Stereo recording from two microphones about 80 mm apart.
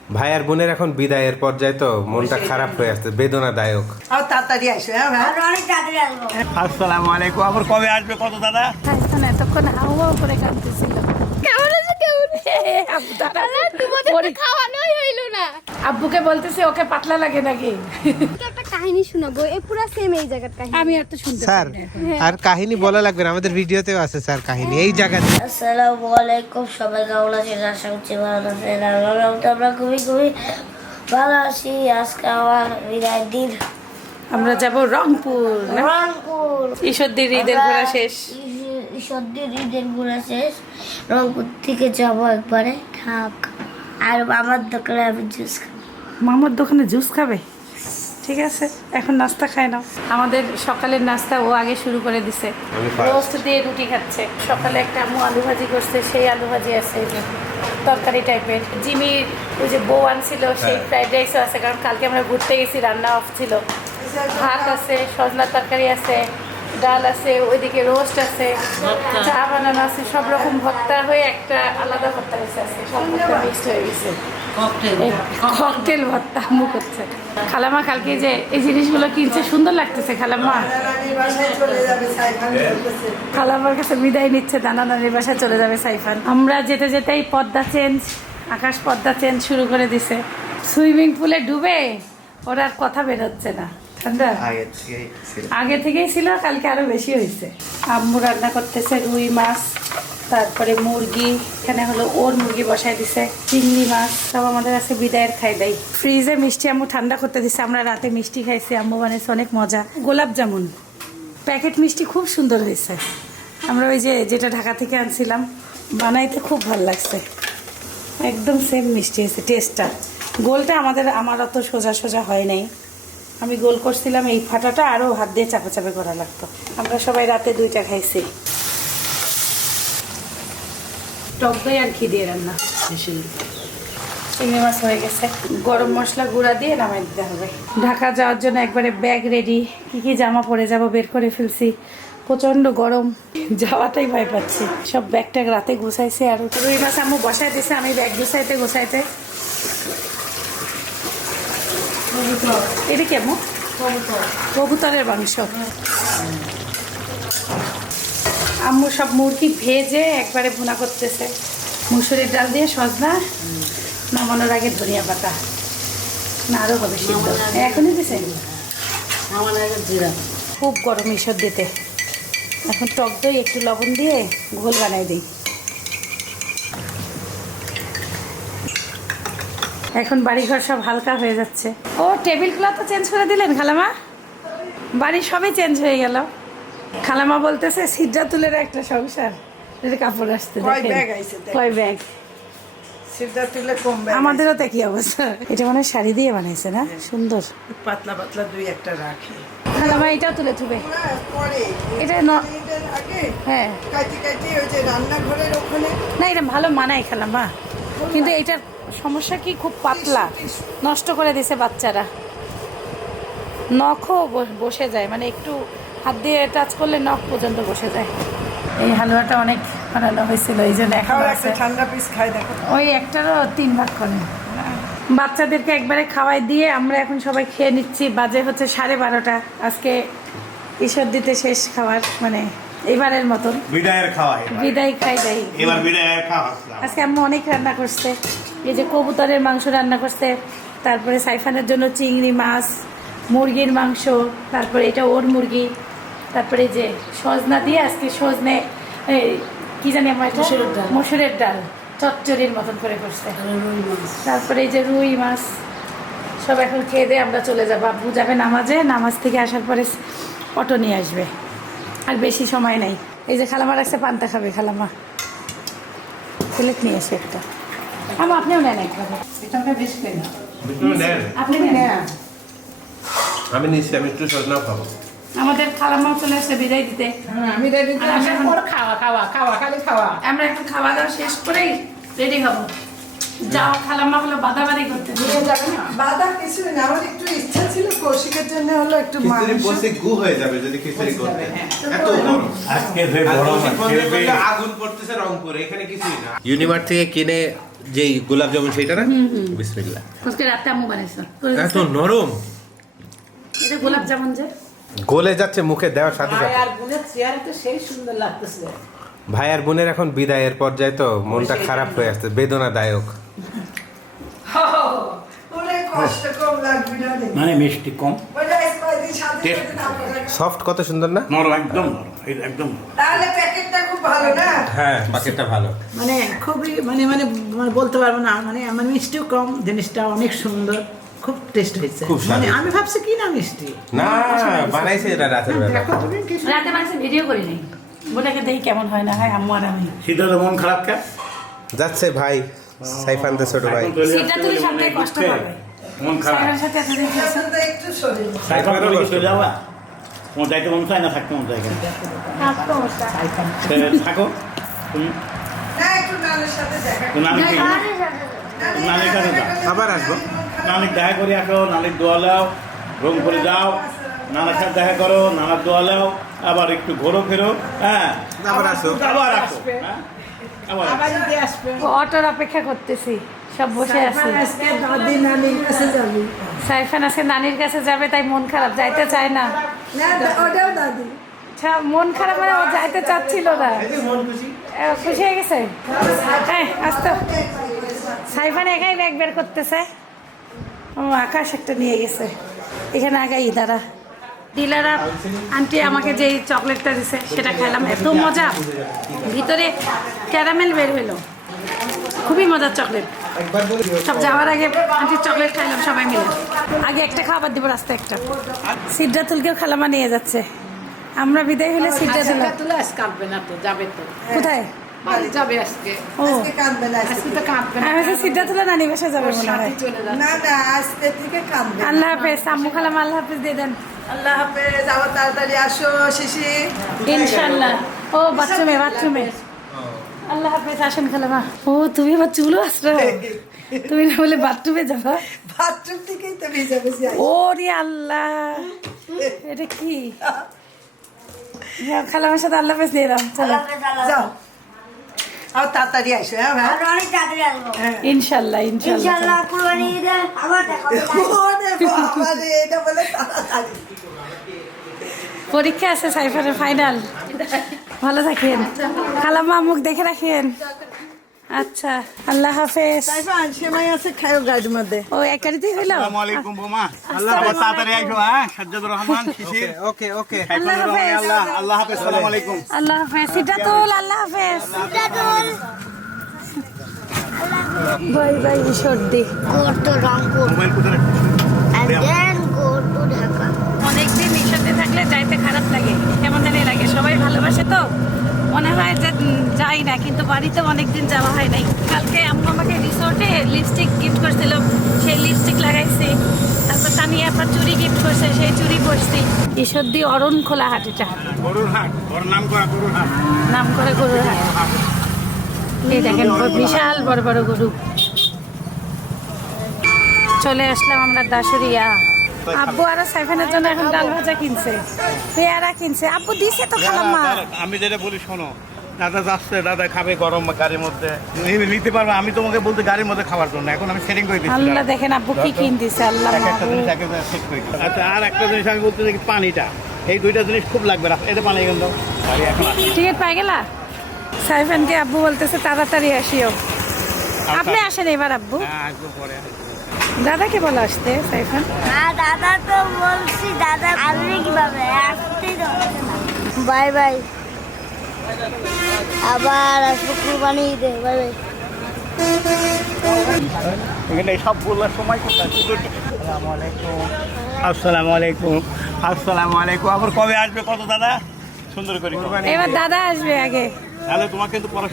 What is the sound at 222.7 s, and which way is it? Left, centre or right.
Speech, left.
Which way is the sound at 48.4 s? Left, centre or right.
Centre.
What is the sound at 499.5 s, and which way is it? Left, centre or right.
Speech, right.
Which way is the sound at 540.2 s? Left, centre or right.
Centre.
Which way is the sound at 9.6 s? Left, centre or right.
Left.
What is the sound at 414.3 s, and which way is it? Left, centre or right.
Speech, right.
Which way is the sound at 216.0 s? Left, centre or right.
Right.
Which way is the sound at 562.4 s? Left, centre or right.
Centre.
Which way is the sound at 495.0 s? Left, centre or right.
Centre.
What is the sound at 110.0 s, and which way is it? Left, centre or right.
A woman's voice, right.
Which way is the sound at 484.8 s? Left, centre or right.
Centre.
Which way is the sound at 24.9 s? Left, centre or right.
Centre.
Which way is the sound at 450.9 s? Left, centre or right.
Right.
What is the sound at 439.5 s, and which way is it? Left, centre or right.
Speech, right.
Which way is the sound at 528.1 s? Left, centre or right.
Left.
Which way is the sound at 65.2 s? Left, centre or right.
Centre.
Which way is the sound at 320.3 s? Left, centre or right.
Centre.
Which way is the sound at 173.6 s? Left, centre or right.
Left.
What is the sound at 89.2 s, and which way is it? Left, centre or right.
A woman's voice, centre.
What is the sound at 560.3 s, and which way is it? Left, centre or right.
Speech, centre.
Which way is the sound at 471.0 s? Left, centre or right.
Left.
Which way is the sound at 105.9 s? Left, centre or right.
Right.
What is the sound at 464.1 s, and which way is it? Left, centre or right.
Speech, left.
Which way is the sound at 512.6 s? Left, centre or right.
Right.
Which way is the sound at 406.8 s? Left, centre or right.
Left.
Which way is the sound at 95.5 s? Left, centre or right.
Right.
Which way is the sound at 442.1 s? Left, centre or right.
Right.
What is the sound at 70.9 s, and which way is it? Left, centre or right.
A woman's voice, centre.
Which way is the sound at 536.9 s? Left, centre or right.
Left.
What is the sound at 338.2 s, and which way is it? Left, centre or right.
A woman's voice, left.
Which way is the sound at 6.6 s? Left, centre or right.
Centre.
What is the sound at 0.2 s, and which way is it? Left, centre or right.
Speech, left.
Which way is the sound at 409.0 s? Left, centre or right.
Right.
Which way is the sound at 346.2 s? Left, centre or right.
Left.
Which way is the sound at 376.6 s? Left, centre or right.
Centre.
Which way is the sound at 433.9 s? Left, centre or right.
Centre.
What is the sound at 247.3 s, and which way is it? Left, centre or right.
A woman's voice, left.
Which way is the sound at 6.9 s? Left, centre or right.
Centre.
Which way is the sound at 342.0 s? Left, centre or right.
Right.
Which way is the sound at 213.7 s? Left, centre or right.
Right.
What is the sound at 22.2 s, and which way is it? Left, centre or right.
Speech, centre.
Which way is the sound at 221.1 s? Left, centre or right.
Right.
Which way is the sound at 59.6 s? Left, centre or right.
Left.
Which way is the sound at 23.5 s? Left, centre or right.
Centre.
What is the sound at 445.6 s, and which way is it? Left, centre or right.
Speech, centre.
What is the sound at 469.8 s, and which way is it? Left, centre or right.
Speech, left.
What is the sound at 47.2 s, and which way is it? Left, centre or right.
A woman's voice, centre.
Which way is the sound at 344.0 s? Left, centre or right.
Left.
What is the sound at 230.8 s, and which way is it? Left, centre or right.
Speech, right.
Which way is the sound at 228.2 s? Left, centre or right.
Centre.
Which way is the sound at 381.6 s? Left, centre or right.
Centre.